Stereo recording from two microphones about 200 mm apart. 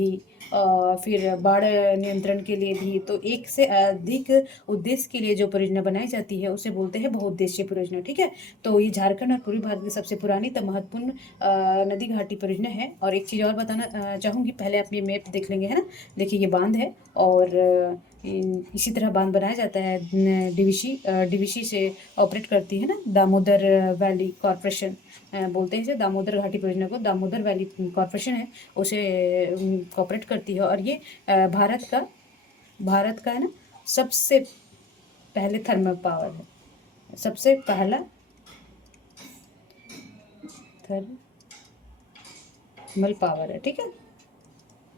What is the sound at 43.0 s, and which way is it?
A woman's voice, 55° left (ahead or behind).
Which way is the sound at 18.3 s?
55° left (ahead or behind).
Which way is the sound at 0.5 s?
55° left (ahead or behind).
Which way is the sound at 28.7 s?
60° left (ahead or behind).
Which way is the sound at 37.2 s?
60° left (ahead or behind).